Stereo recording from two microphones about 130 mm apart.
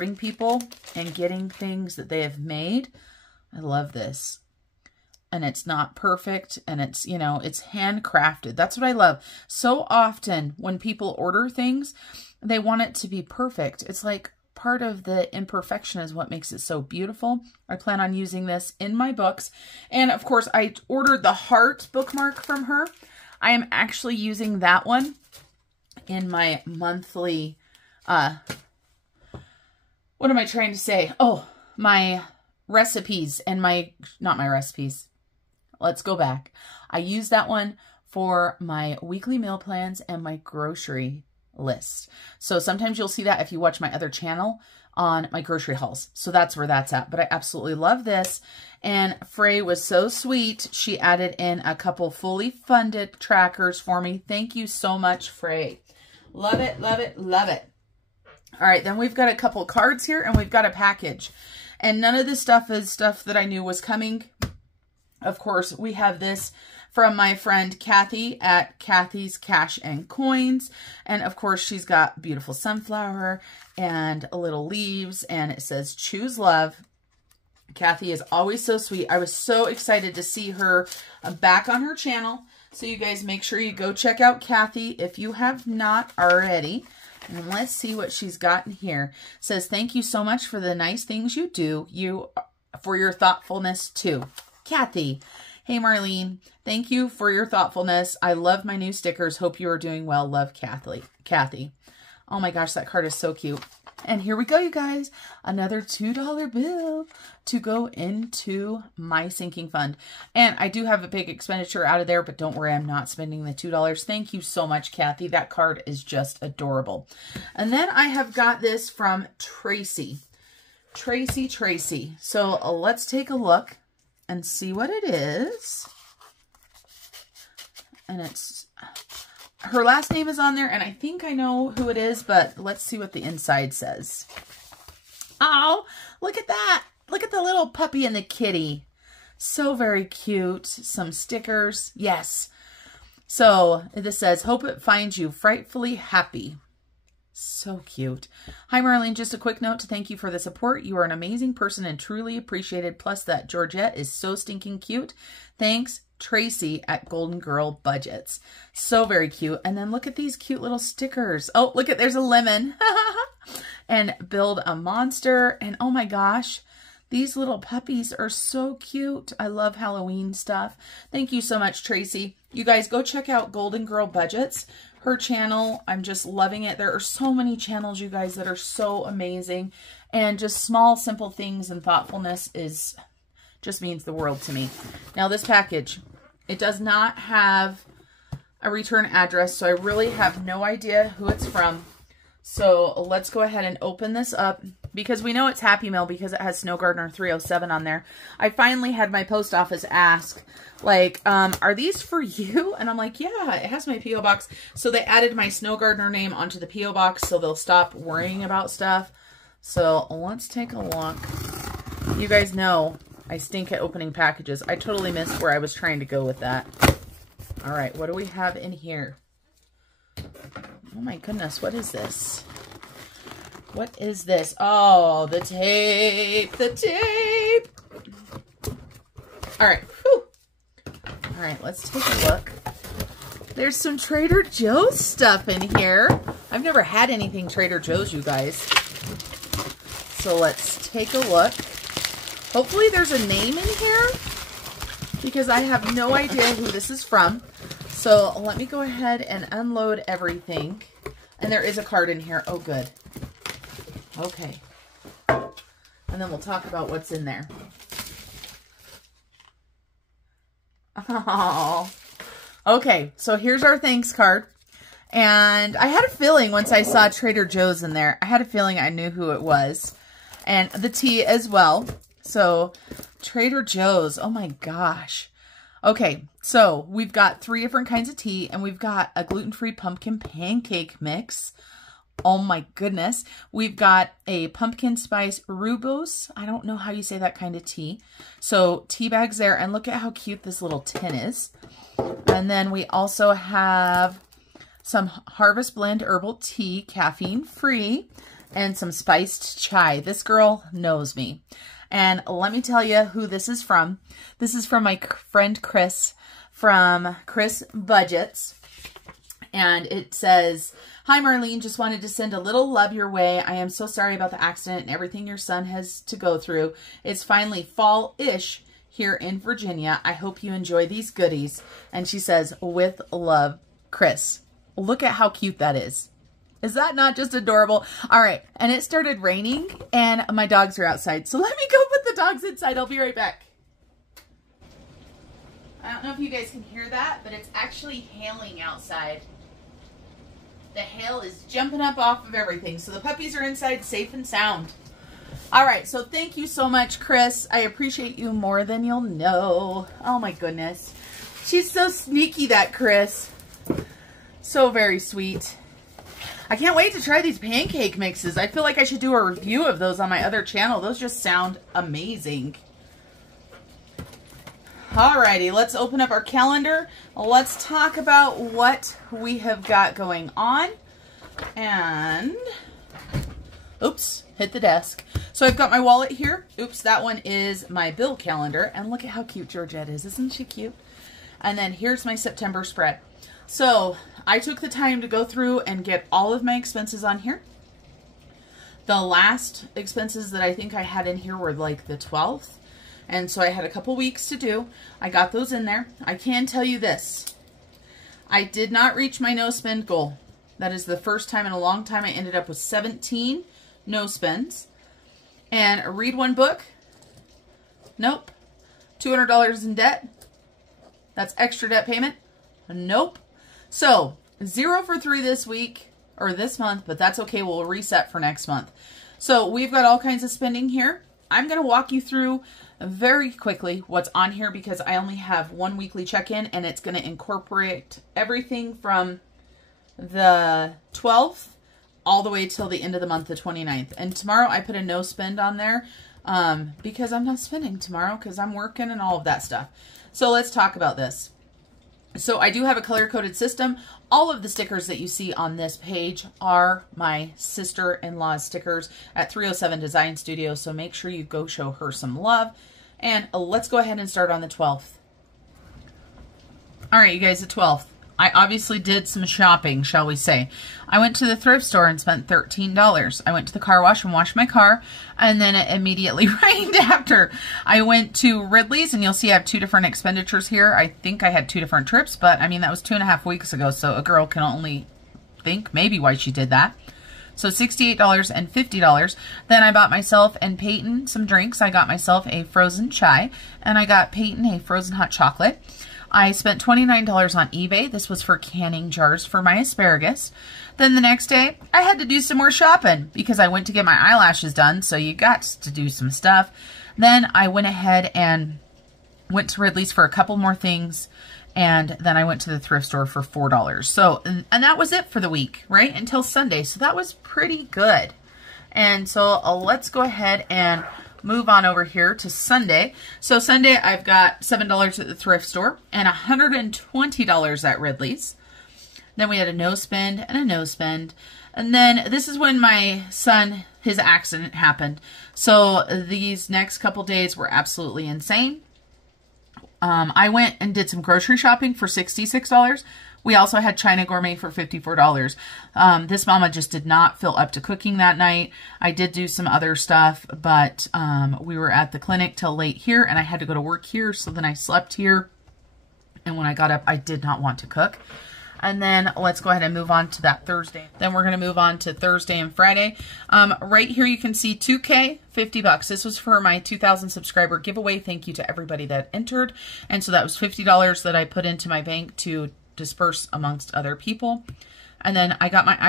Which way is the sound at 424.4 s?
45° left (ahead or behind).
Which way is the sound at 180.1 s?
30° left (ahead or behind).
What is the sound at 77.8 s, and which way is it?
Speech, 30° left (ahead or behind).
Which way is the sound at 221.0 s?
25° left (ahead or behind).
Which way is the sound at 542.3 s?
40° left (ahead or behind).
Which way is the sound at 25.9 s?
40° left (ahead or behind).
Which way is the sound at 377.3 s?
45° left (ahead or behind).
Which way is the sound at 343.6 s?
Centre (ahead or behind).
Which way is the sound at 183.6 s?
20° left (ahead or behind).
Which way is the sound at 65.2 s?
50° left (ahead or behind).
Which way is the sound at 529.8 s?
30° left (ahead or behind).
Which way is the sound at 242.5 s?
30° left (ahead or behind).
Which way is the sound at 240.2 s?
30° left (ahead or behind).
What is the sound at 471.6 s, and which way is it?
Speech, 40° left (ahead or behind).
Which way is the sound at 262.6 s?
30° left (ahead or behind).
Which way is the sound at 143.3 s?
35° left (ahead or behind).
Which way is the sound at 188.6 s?
35° left (ahead or behind).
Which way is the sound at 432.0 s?
35° left (ahead or behind).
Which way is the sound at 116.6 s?
40° left (ahead or behind).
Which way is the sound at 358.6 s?
20° left (ahead or behind).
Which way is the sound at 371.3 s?
50° left (ahead or behind).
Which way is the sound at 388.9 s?
40° left (ahead or behind).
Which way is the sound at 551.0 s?
45° left (ahead or behind).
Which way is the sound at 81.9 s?
55° left (ahead or behind).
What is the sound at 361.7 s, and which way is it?
Speech, 55° left (ahead or behind).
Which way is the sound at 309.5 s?
30° left (ahead or behind).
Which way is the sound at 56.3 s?
55° left (ahead or behind).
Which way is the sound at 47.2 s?
30° left (ahead or behind).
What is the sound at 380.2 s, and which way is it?
Speech, 40° left (ahead or behind).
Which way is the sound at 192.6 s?
80° left.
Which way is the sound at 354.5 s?
15° left (ahead or behind).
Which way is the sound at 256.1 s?
30° left (ahead or behind).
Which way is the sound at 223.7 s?
50° left (ahead or behind).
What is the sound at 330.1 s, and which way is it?
A woman's voice, 35° left (ahead or behind).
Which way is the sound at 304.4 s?
45° left (ahead or behind).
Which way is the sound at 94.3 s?
35° left (ahead or behind).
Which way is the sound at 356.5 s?
20° left (ahead or behind).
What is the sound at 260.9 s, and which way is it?
Dog, 15° left (ahead or behind).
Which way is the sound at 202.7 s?
40° left (ahead or behind).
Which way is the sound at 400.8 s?
35° left (ahead or behind).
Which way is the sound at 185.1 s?
35° left (ahead or behind).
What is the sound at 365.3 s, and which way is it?
A woman's voice, 45° left (ahead or behind).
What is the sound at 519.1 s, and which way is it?
A woman's voice, 45° left (ahead or behind).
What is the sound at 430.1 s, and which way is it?
Speech, 55° left (ahead or behind).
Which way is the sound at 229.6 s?
40° left (ahead or behind).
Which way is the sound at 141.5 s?
35° left (ahead or behind).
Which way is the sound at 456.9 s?
40° left (ahead or behind).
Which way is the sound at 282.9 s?
40° left (ahead or behind).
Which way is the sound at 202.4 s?
25° left (ahead or behind).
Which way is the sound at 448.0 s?
50° left (ahead or behind).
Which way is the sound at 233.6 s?
25° left (ahead or behind).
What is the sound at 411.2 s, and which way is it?
Speech, 35° left (ahead or behind).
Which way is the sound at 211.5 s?
10° left (ahead or behind).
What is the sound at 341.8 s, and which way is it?
A woman's voice, 30° left (ahead or behind).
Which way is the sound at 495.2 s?
35° left (ahead or behind).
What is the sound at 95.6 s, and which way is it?
Speech, 35° left (ahead or behind).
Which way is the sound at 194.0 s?
30° left (ahead or behind).